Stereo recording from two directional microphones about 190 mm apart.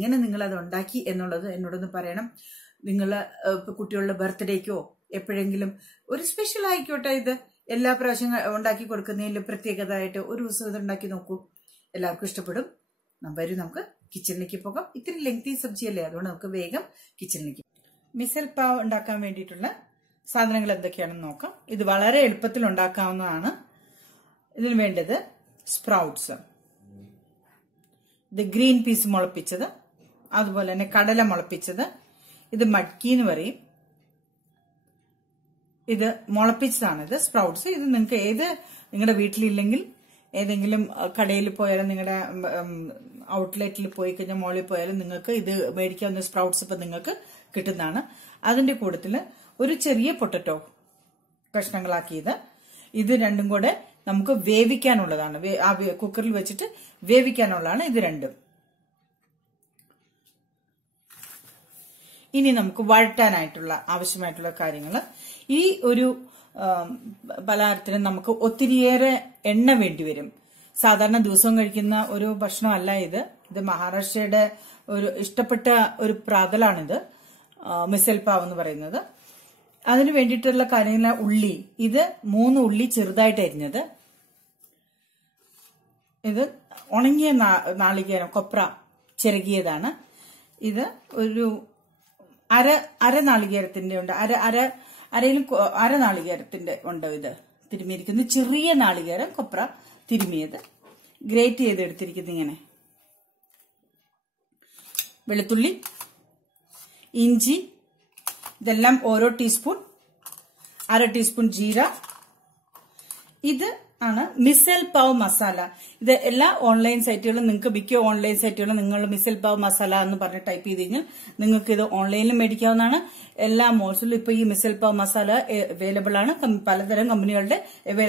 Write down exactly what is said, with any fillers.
എങ്ങനെ നിങ്ങൾ അത് ഉണ്ടാക്കി എന്നുള്ളത് എന്നോടൊന്ന് പറയണം. നിങ്ങൾ കുട്ടികളുടെ ബർത്ത്ഡേക്കോ എപ്പോഴെങ്കിലും ഒരു സ്പെഷ്യൽ ആയിക്കോട്ടെ, ഇത് എല്ലാ പ്രാവശ്യം ഉണ്ടാക്കി കൊടുക്കുന്നതിൽ പ്രത്യേകതയായിട്ട് ഒരു ദിവസം ഇത് ഉണ്ടാക്കി നോക്കൂ, എല്ലാവർക്കും ഇഷ്ടപ്പെടും. വരും നമുക്ക് കിച്ചണിലേക്ക് പോകാം. ഇത്തിരി ലെങ്തി സബ്ജിയല്ലേ, അതുകൊണ്ട് നമുക്ക് വേഗം കിച്ചണിലേക്ക്. മിസൽ പാവ് ഉണ്ടാക്കാൻ വേണ്ടിയിട്ടുള്ള സാധനങ്ങൾ എന്തൊക്കെയാണെന്ന് നോക്കാം. ഇത് വളരെ എളുപ്പത്തിൽ ഉണ്ടാക്കാവുന്നതാണ്. ഇതിന് വേണ്ടത് സ്പ്രൗട്ട്സ്, ഇത് ഗ്രീൻ പീസ് മുളപ്പിച്ചത്, അതുപോലെ തന്നെ കടല മുളപ്പിച്ചത്, ഇത് മട്ക്കി എന്ന് പറയും, ഇത് മുളപ്പിച്ചതാണ്, ഇത് സ്പ്രൗട്ട്സ്. ഇത് നിങ്ങൾക്ക് ഏത് നിങ്ങളുടെ വീട്ടിലില്ലെങ്കിൽ ഏതെങ്കിലും കടയിൽ പോയാലും നിങ്ങളുടെ ഔട്ട്ലെറ്റിൽ പോയി കഴിഞ്ഞാൽ മോളിൽ പോയാലും നിങ്ങൾക്ക് ഇത് മേടിക്കാവുന്ന സ്പ്രൗട്ട്സ് ഇപ്പം നിങ്ങൾക്ക് കിട്ടുന്നതാണ്. അതിന്റെ കൂട്ടത്തിൽ ഒരു ചെറിയ പൊട്ടറ്റോ കഷ്ണങ്ങളാക്കിയത്, ഇത് രണ്ടും കൂടെ നമുക്ക് വേവിക്കാനുള്ളതാണ്. ആ കുക്കറിൽ വെച്ചിട്ട് വേവിക്കാനുള്ളതാണ് ഇത് രണ്ടും. ഇനി നമുക്ക് വഴറ്റാനായിട്ടുള്ള ആവശ്യമായിട്ടുള്ള കാര്യങ്ങൾ. ഈ ഒരു പലഹാരത്തിന് നമുക്ക് ഒത്തിരിയേറെ എണ്ണ വേണ്ടി വരും. സാധാരണ ദിവസവും കഴിക്കുന്ന ഒരു ഭക്ഷണമല്ല ഇത്. ഇത് മഹാരാഷ്ട്രയുടെ ഒരു ഇഷ്ടപ്പെട്ട ഒരു പ്രാതലാണിത്, മിസൽ പാവ് എന്ന് പറയുന്നത്. അതിന് വേണ്ടിയിട്ടുള്ള കാര്യങ്ങൾ, ഉള്ളി, ഇത് മൂന്ന് ഉള്ളി ചെറുതായിട്ട് അരിഞ്ഞത്, ഇത് ഉണങ്ങിയ നാളികേരം കൊപ്ര ചിരകിയതാണ്, ഇത് ഒരു അര അര നാളികേരത്തിന്റെ ഉണ്ട്, അര അര അരയിലും അര നാളികേരത്തിന്റെ ഉണ്ട് ഇത് തിരുമിയിരിക്കുന്നത്. ചെറിയ നാളികേരം കൊപ്ര തിരുമിയത് ഗ്രേറ്റ് ചെയ്തെടുത്തിരിക്കുന്നത് ഇങ്ങനെ. വെളുത്തുള്ളി, ഇഞ്ചി, ഇതെല്ലാം ഓരോ ടീസ്പൂൺ, അര ടീസ്പൂൺ ജീര. ഇത് ആണ് മിസൽ പാവ് മസാല. ഇത് എല്ലാ ഓൺലൈൻ സൈറ്റുകളും, നിങ്ങൾക്ക് മിക്ക ഓൺലൈൻ സൈറ്റുകളും നിങ്ങൾ മിസൽ പാവ് മസാല എന്ന് പറഞ്ഞ് ടൈപ്പ് ചെയ്ത് കഴിഞ്ഞാൽ നിങ്ങൾക്ക് ഇത് ഓൺലൈനിലും മേടിക്കാവുന്നതാണ്. എല്ലാ മോൾസിലും ഇപ്പൊ ഈ മിസൽ പാവ് മസാല അവൈലബിൾ ആണ്. പലതരം കമ്പനികളുടെ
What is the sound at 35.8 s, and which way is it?
Speech, 35° right (ahead or behind).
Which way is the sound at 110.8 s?
35° right (ahead or behind).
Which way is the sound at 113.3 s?
30° right (ahead or behind).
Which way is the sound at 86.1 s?
30° right (ahead or behind).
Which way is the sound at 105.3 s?
30° right (ahead or behind).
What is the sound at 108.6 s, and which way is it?
Speech, 30° right (ahead or behind).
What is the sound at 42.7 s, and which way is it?
Speech, 35° right (ahead or behind).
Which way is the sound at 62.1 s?
35° right (ahead or behind).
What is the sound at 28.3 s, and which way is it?
Speech, 35° right (ahead or behind).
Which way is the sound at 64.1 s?
35° right (ahead or behind).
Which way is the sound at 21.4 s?
35° right (ahead or behind).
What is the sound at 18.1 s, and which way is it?
Speech, 35° right (ahead or behind).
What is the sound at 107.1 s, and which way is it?
A woman's voice, 30° right (ahead or behind).